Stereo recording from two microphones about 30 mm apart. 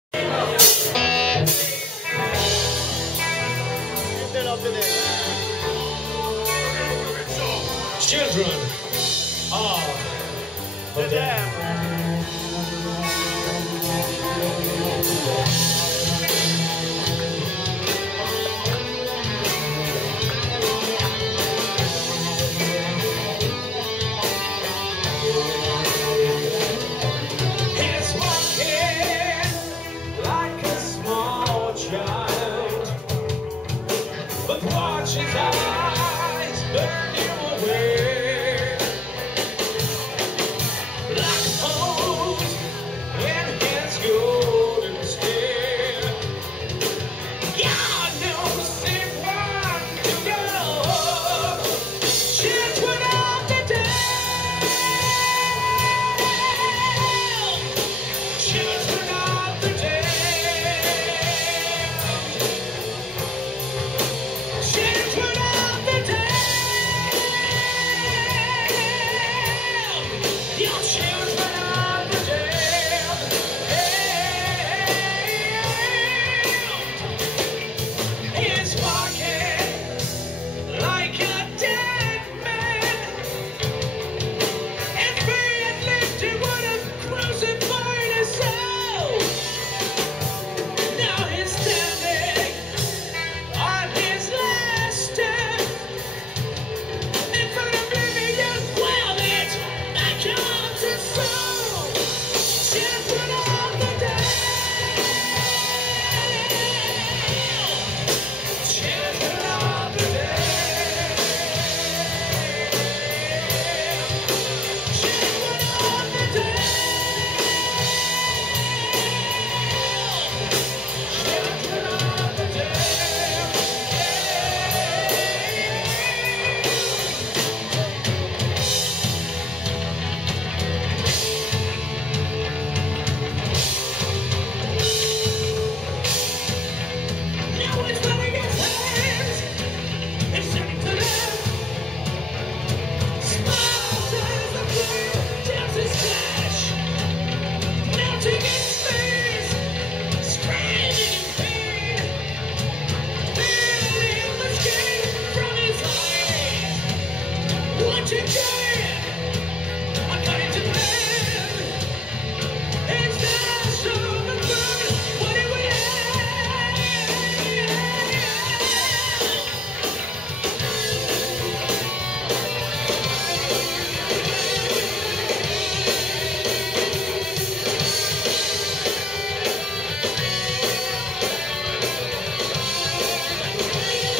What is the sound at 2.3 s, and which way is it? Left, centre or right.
Music, centre.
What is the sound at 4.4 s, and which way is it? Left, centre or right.
Music, centre.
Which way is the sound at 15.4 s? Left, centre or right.
Right.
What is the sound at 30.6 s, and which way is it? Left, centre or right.
Music, centre.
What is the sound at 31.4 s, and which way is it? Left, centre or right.
Music, right.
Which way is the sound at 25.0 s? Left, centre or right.
Right.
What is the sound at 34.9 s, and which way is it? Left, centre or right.
Music, right.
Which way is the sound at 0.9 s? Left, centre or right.
Centre.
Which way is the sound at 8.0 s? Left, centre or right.
Right.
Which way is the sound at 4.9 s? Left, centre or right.
Right.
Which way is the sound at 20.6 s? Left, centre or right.
Right.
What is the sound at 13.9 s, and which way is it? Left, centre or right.
Music, centre.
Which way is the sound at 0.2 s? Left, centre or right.
Centre.